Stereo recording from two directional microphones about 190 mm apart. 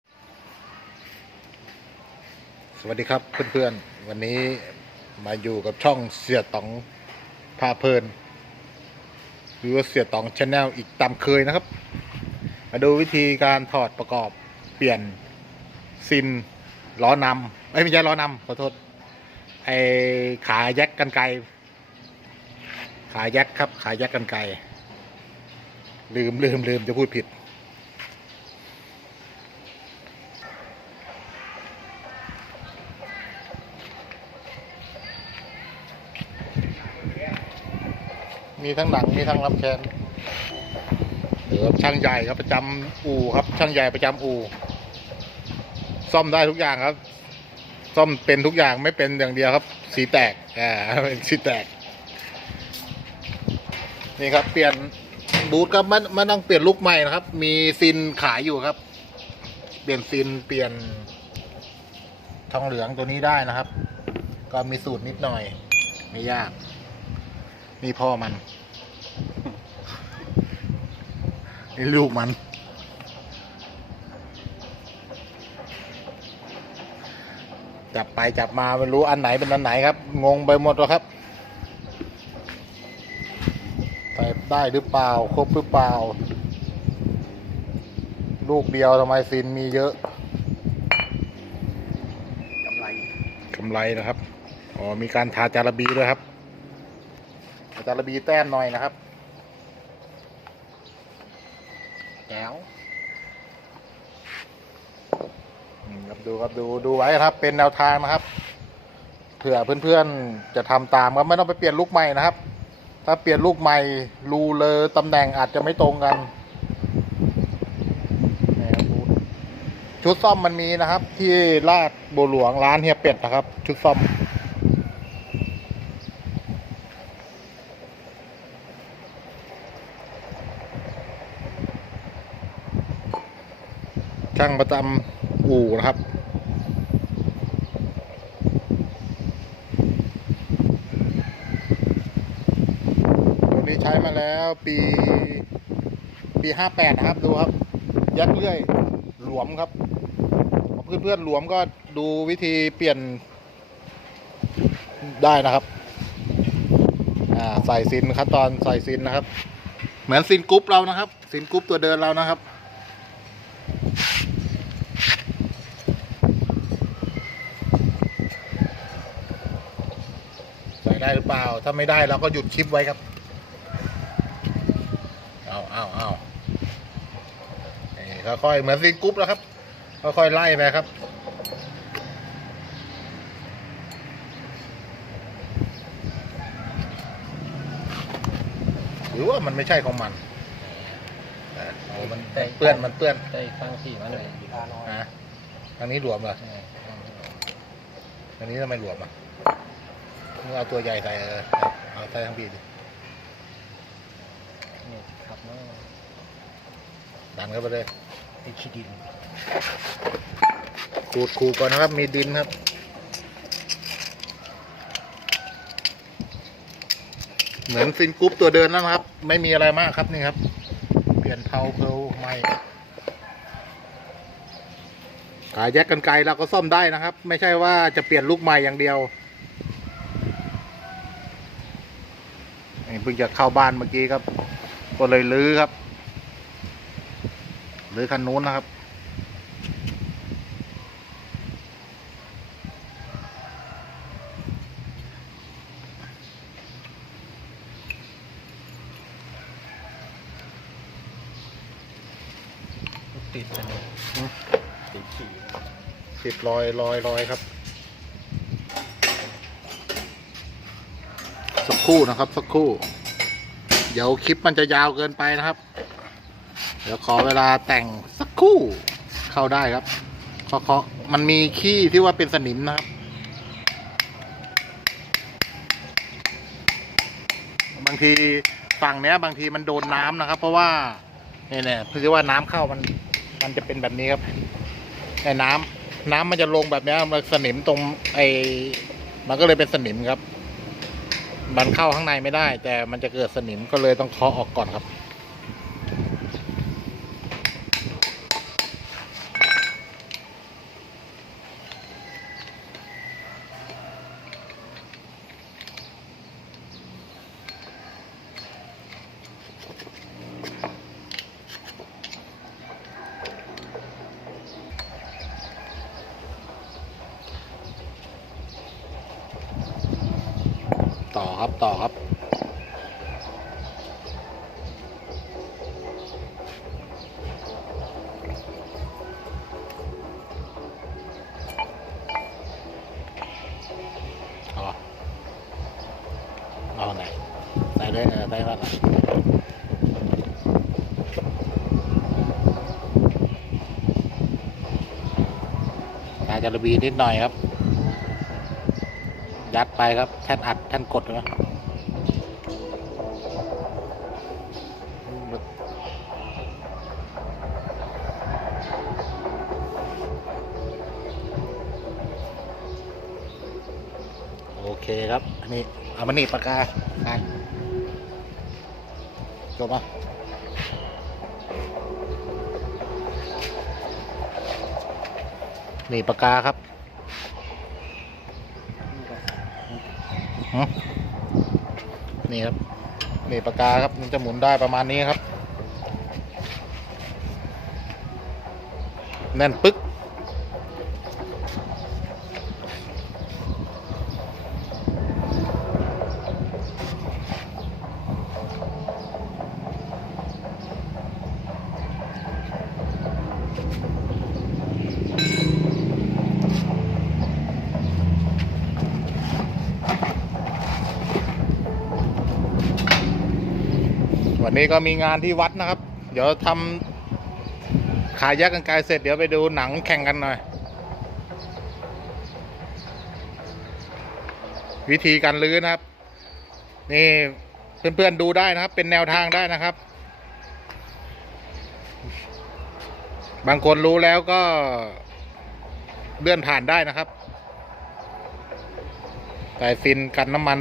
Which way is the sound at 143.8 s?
20° right (ahead or behind).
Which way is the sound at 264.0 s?
5° right (ahead or behind).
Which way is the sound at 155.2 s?
Centre (ahead or behind).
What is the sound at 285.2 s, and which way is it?
Speech, centre (ahead or behind).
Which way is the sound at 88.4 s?
10° right (ahead or behind).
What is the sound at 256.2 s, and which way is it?
Speech, 10° right (ahead or behind).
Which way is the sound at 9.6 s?
5° right (ahead or behind).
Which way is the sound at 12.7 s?
10° right (ahead or behind).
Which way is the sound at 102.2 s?
15° right (ahead or behind).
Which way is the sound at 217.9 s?
20° right (ahead or behind).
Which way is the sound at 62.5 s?
15° right (ahead or behind).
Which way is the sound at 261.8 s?
Centre (ahead or behind).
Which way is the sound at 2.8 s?
10° right (ahead or behind).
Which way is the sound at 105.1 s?
5° right (ahead or behind).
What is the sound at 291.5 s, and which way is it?
Speech, centre (ahead or behind).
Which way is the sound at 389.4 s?
Centre (ahead or behind).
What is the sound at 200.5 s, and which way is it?
A man's voice, 20° right (ahead or behind).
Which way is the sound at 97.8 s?
10° right (ahead or behind).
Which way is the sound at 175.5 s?
25° right (ahead or behind).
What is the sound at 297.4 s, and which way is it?
Finger snapping, 15° left (ahead or behind).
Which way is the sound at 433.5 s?
10° right (ahead or behind).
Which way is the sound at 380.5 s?
Centre (ahead or behind).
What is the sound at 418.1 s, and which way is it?
Speech, 5° left (ahead or behind).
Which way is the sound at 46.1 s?
10° right (ahead or behind).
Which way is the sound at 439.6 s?
5° right (ahead or behind).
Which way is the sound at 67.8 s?
5° right (ahead or behind).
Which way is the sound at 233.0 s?
10° right (ahead or behind).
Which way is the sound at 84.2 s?
10° right (ahead or behind).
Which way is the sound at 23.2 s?
10° right (ahead or behind).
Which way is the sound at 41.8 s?
5° right (ahead or behind).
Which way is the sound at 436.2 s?
5° right (ahead or behind).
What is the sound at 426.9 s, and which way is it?
Speech, 10° right (ahead or behind).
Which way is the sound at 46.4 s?
5° right (ahead or behind).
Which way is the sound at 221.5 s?
15° right (ahead or behind).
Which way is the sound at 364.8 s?
10° left (ahead or behind).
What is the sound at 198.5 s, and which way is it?
Speech, 15° right (ahead or behind).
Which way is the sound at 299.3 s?
10° left (ahead or behind).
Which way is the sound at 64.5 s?
20° right (ahead or behind).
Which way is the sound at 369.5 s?
20° left (ahead or behind).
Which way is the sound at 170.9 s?
20° right (ahead or behind).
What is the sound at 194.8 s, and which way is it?
A man's voice, 20° right (ahead or behind).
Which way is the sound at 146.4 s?
20° right (ahead or behind).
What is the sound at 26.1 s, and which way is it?
A man's voice, 10° right (ahead or behind).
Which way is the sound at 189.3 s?
15° right (ahead or behind).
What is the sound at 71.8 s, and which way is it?
A man's voice, 15° right (ahead or behind).